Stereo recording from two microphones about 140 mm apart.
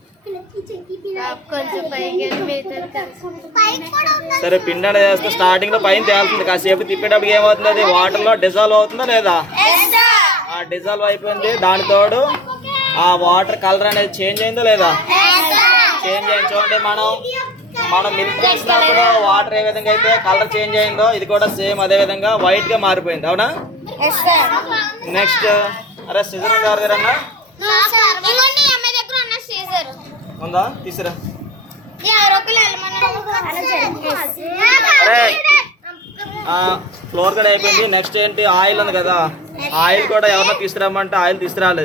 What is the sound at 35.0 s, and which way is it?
A child's voice, 15° right (ahead or behind).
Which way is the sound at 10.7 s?
10° left (ahead or behind).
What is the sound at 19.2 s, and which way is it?
Speech, 5° left (ahead or behind).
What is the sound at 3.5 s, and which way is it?
A child's voice, 90° left.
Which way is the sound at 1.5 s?
15° right (ahead or behind).